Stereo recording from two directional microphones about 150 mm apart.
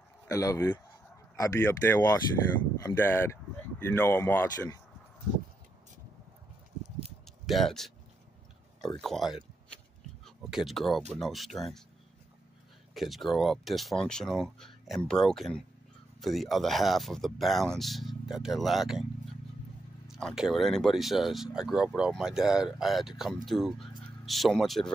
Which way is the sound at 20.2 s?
Centre (ahead or behind).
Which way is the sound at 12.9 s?
Centre (ahead or behind).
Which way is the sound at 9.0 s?
Centre (ahead or behind).